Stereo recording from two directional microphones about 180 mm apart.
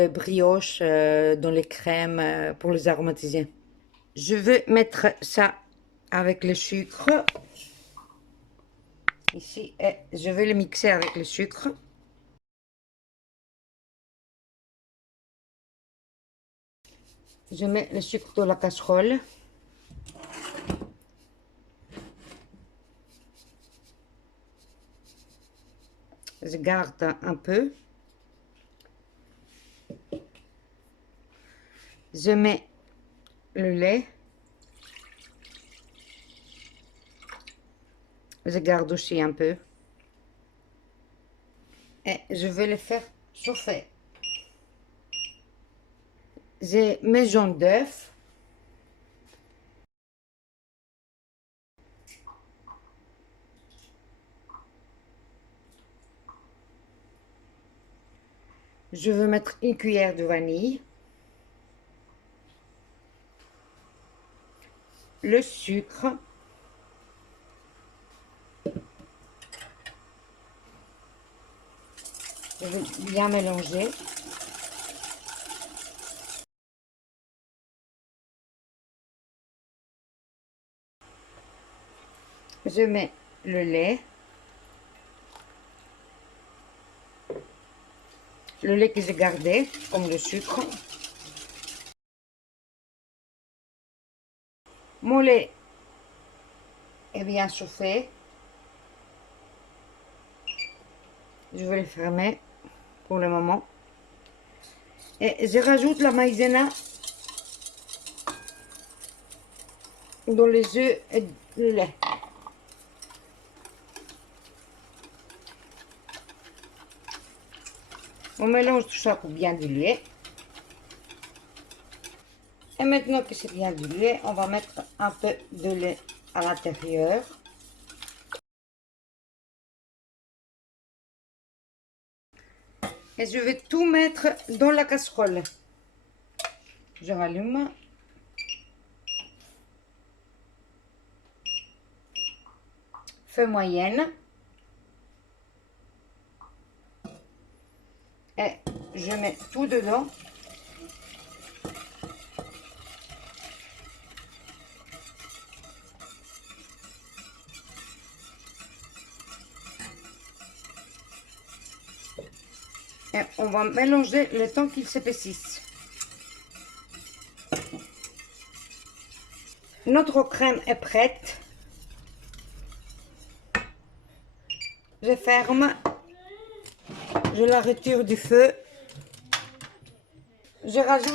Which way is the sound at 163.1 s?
50° left (ahead or behind).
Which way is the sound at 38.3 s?
65° left (ahead or behind).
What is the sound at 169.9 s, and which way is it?
Speech, 35° left (ahead or behind).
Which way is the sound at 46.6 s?
60° left (ahead or behind).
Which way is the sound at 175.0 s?
40° left (ahead or behind).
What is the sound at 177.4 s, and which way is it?
Speech, 35° left (ahead or behind).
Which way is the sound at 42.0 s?
50° left (ahead or behind).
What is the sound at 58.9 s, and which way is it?
Speech, 40° left (ahead or behind).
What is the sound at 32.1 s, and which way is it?
Speech, 60° left (ahead or behind).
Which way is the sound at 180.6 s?
25° left (ahead or behind).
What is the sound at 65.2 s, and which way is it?
Speech, 40° left (ahead or behind).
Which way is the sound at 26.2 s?
55° left (ahead or behind).